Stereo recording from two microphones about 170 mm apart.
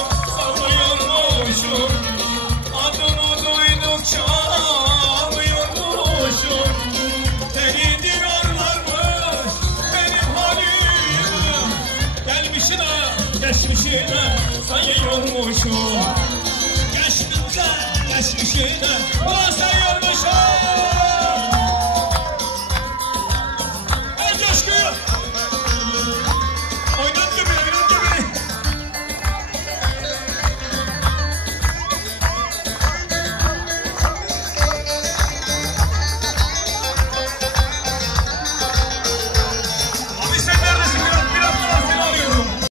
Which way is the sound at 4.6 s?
35° right (ahead or behind).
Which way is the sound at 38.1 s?
25° left (ahead or behind).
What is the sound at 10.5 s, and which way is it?
Music, 35° right (ahead or behind).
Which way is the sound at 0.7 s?
35° right (ahead or behind).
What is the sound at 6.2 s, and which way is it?
Music, 30° right (ahead or behind).